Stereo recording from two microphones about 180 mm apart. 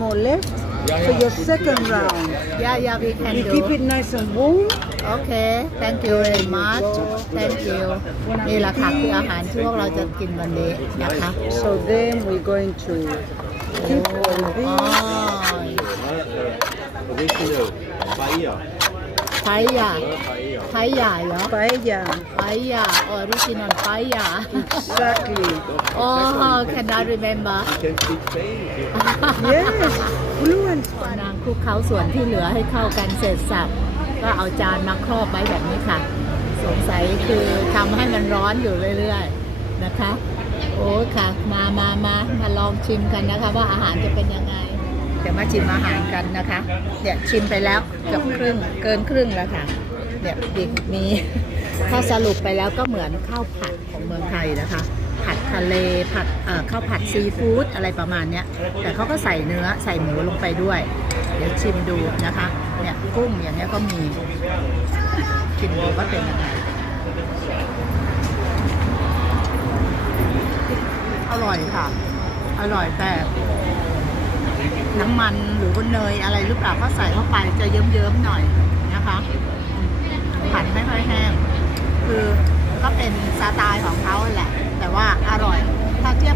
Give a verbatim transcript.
More left yeah, for yeah. your second round. Yeah, yeah, we can you do. Keep it nice and warm. Okay, thank you very much. Thank you. นี่แหละค่ะคืออาหารที่พวกเราจะกินวันนี้นะคะ So then we're going to keep all these. Paella. Paella, yeah. Paella. Paella, original paella. Exactly. Oh, cannot remember. Yes, fluent. นางคลุกเคล้าส่วนที่เหลือให้เข้ากันเสร็จสับก็เอาจานมาครอบไว้แบบนี้ค่ะสงสัยคือทำให้มันร้อนอยู่เรื่อยๆนะคะโอ้ค่ะมามามามาลองชิมกันนะคะว่าอาหารจะเป็นยังไงเดี๋ยวมาชิมอาหารกันนะคะเนี่ยชิมไปแล้วเกือบครึ่งเกินครึ่งแล้วค่ะเนี่ยดิมีถ้าสรุปไปแล้วก็เหมือนข้าวผัดของเมืองไทยนะคะผัดทะเลผัดเอ่อข้าวผัดซีฟู้ดอะไรประมาณเนี้ยแต่เขาก็ใส่เนื้อใส่หมูลงไปด้วยเดี๋ยวชิมดูนะคะเนี่ยกุ้งอย่างเงี้ยก็มีชิมดูว่าเป็นยังไงอร่อยค่ะอร่อยแต่น้ำมันหรือว่าเนยอะไรหรือเปล่าก็ใส่เข้าไปจะเยิ้มๆหน่อยนะคะผัดไม่ค่อยแห้งคือก็เป็นสไตล์ของเขาแหละแต่ว่าอร่อยถ้าเทียบ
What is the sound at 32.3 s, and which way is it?
Speech, 10° right (ahead or behind).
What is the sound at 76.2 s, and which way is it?
Speech, 5° left (ahead or behind).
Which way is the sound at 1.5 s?
15° left (ahead or behind).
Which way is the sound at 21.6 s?
10° right (ahead or behind).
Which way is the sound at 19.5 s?
15° right (ahead or behind).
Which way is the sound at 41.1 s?
25° right (ahead or behind).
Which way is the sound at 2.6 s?
10° right (ahead or behind).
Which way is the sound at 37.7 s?
5° right (ahead or behind).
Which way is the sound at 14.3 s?
10° right (ahead or behind).